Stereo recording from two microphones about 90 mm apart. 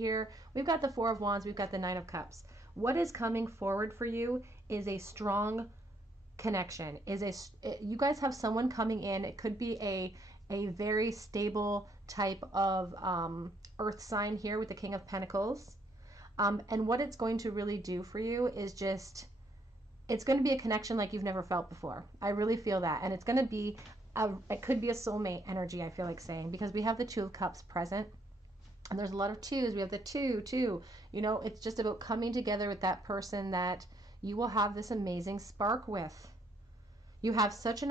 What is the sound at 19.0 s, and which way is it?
A woman's voice, 35° right (ahead or behind).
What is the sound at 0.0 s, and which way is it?
A woman's voice, 40° right (ahead or behind).